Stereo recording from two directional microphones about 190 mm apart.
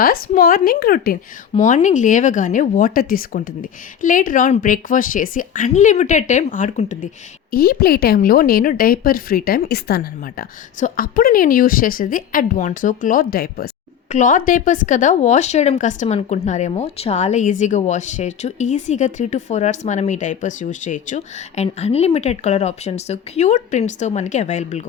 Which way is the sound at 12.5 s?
40° left (ahead or behind).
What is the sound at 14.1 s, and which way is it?
Speech, 40° left (ahead or behind).